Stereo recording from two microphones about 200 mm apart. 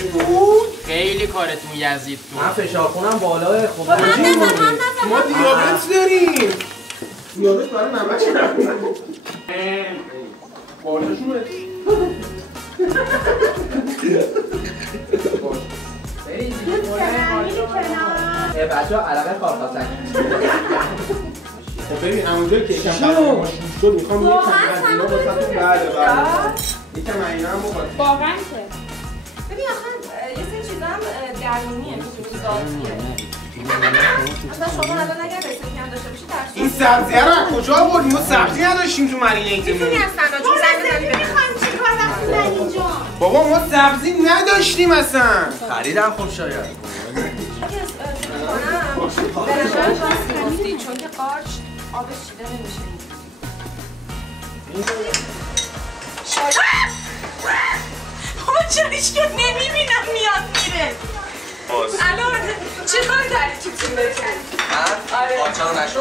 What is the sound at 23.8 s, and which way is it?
Speech, 40° right (ahead or behind).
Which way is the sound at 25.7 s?
Centre (ahead or behind).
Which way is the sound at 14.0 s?
45° right (ahead or behind).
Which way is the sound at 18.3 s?
Centre (ahead or behind).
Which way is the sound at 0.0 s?
Centre (ahead or behind).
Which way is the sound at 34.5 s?
Centre (ahead or behind).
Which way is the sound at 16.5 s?
Centre (ahead or behind).